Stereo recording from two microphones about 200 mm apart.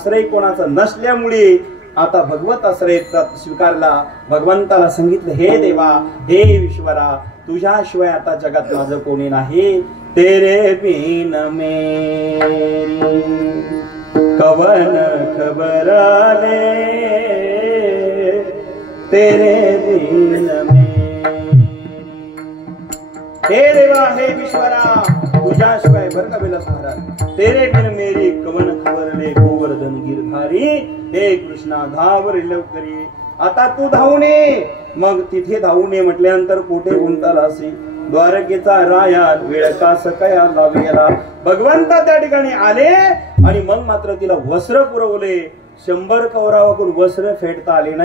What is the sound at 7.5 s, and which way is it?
Music, 60° right (ahead or behind).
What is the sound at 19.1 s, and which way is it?
Music, 60° right (ahead or behind).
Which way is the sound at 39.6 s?
40° right (ahead or behind).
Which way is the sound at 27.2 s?
60° right (ahead or behind).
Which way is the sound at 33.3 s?
60° right (ahead or behind).